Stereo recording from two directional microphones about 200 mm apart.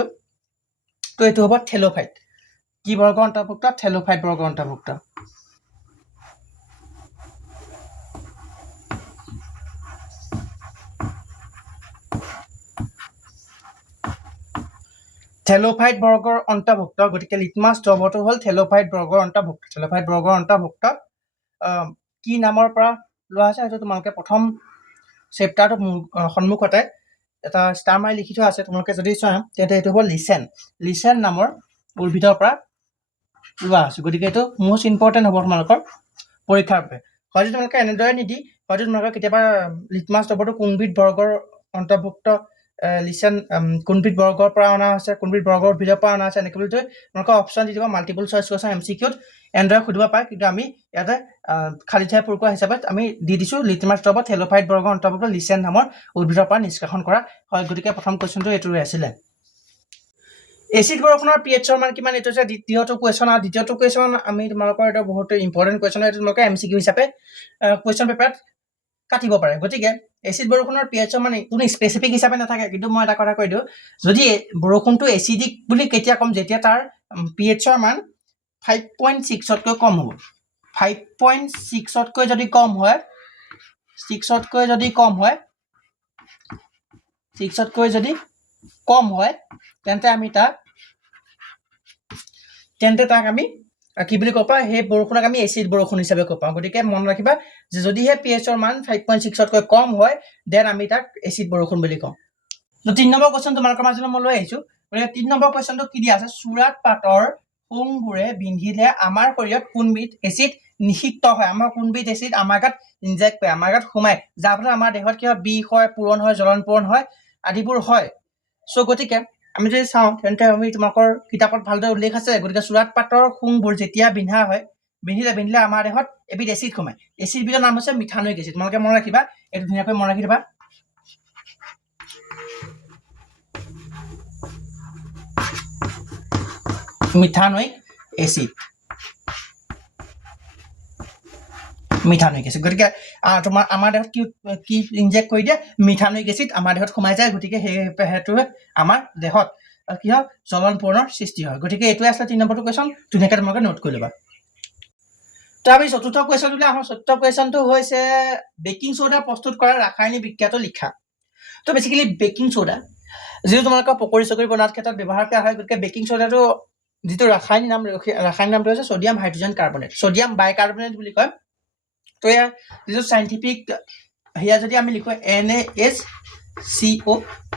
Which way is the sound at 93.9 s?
50° left (ahead or behind).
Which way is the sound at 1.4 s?
45° left (ahead or behind).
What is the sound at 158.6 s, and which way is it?
Speech, 45° left (ahead or behind).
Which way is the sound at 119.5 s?
50° left (ahead or behind).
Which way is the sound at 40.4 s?
40° left (ahead or behind).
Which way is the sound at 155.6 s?
45° left (ahead or behind).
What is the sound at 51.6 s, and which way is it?
Speech, 15° left (ahead or behind).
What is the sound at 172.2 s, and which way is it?
Speech, 50° left (ahead or behind).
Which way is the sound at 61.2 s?
45° left (ahead or behind).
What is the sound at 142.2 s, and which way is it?
Speech, 45° left (ahead or behind).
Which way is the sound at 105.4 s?
40° left (ahead or behind).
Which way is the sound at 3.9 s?
35° left (ahead or behind).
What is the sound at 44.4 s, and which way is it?
Speech, 40° left (ahead or behind).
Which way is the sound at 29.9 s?
40° left (ahead or behind).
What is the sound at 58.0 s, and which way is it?
Speech, 15° left (ahead or behind).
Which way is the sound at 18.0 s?
35° left (ahead or behind).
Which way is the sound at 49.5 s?
35° left (ahead or behind).